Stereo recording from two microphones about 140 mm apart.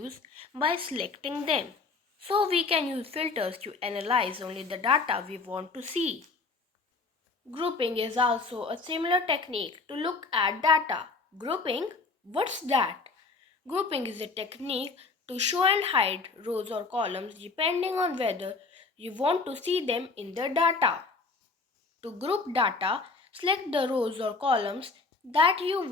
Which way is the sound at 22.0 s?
45° right (ahead or behind).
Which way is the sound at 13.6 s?
45° right (ahead or behind).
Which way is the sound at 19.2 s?
45° right (ahead or behind).